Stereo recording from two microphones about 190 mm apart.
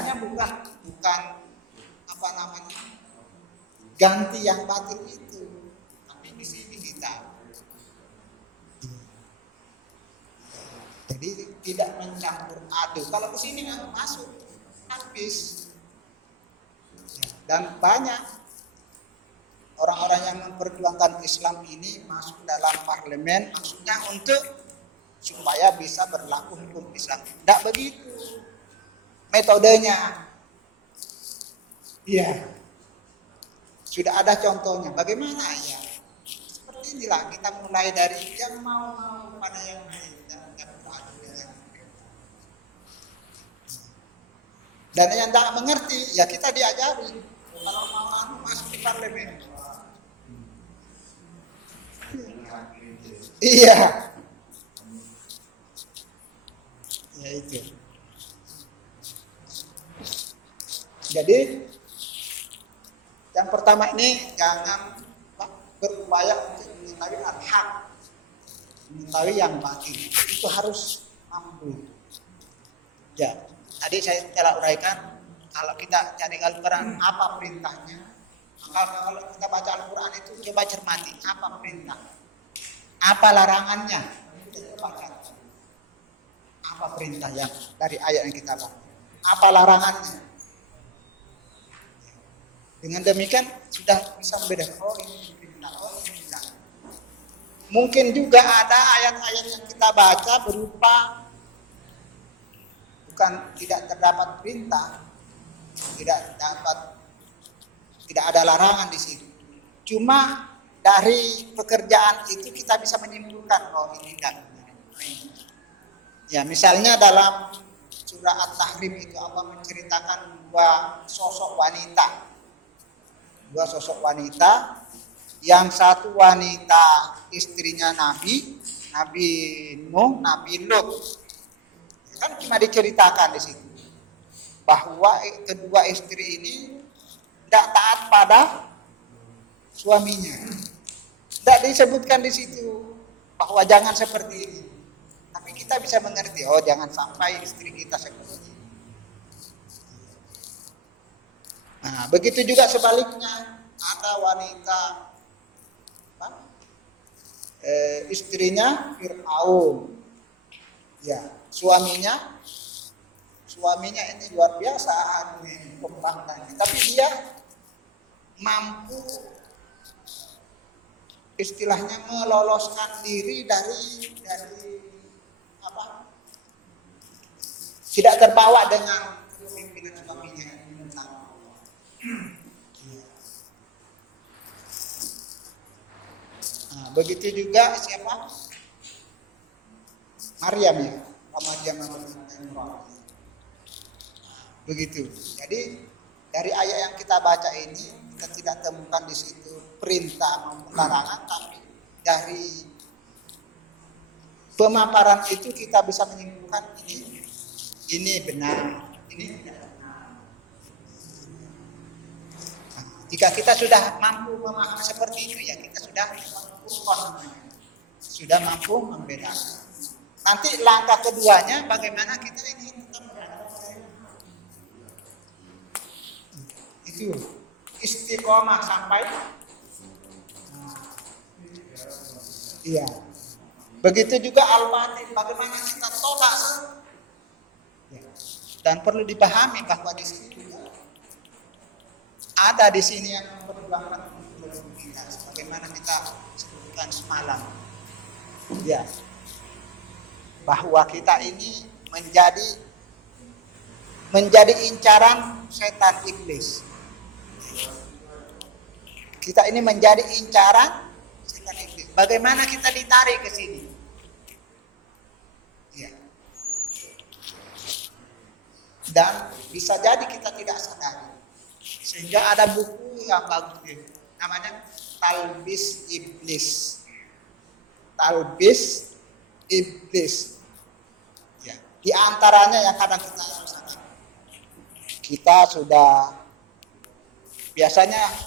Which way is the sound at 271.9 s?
50° right (ahead or behind).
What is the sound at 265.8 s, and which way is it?
A woman's voice, 35° right (ahead or behind).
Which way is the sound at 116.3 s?
40° right (ahead or behind).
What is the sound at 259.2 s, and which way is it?
A woman's voice, 40° right (ahead or behind).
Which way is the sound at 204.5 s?
40° right (ahead or behind).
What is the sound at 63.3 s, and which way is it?
A woman's voice, 40° right (ahead or behind).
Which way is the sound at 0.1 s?
30° right (ahead or behind).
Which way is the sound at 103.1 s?
35° right (ahead or behind).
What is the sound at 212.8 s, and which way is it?
A woman's voice, 40° right (ahead or behind).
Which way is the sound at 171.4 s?
40° right (ahead or behind).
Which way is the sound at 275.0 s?
40° right (ahead or behind).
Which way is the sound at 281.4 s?
40° right (ahead or behind).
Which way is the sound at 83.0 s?
45° right (ahead or behind).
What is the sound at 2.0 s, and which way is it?
A woman's voice, 40° right (ahead or behind).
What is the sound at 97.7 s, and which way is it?
A woman's voice, 40° right (ahead or behind).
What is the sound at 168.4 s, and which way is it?
A man's voice, 40° right (ahead or behind).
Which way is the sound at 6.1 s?
30° right (ahead or behind).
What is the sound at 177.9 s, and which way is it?
A man's voice, 35° right (ahead or behind).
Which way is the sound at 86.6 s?
35° right (ahead or behind).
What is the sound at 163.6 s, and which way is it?
A man's voice, 40° right (ahead or behind).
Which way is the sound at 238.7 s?
45° right (ahead or behind).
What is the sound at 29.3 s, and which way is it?
A woman's voice, 40° right (ahead or behind).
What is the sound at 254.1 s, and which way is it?
A woman's voice, 40° right (ahead or behind).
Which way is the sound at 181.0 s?
35° right (ahead or behind).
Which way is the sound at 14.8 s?
40° right (ahead or behind).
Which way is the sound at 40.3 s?
35° right (ahead or behind).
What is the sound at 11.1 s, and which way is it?
Speech, 35° right (ahead or behind).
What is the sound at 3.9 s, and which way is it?
Speech, 35° right (ahead or behind).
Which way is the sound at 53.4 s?
40° right (ahead or behind).